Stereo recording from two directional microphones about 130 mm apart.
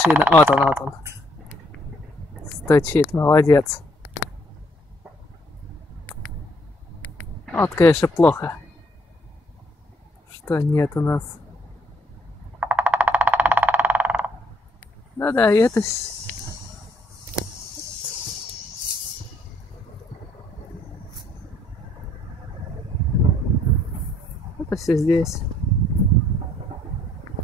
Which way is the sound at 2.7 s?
20° left (ahead or behind).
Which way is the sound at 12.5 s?
10° right (ahead or behind).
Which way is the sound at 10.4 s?
25° left (ahead or behind).